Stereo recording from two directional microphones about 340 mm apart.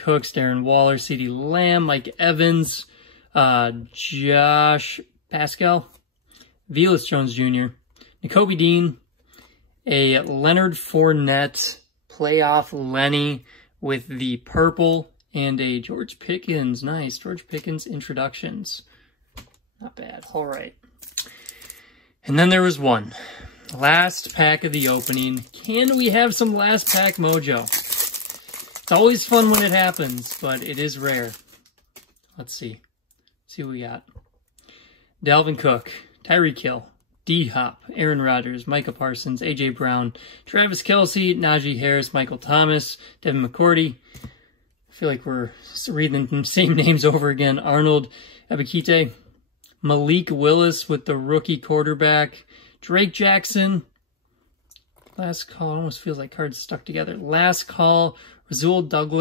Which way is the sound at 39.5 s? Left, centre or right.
Centre.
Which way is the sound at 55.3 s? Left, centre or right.
Centre.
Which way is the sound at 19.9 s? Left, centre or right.
Centre.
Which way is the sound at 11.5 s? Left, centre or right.
Centre.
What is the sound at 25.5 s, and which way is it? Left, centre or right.
Speech, centre.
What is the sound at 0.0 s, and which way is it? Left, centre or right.
Speech, centre.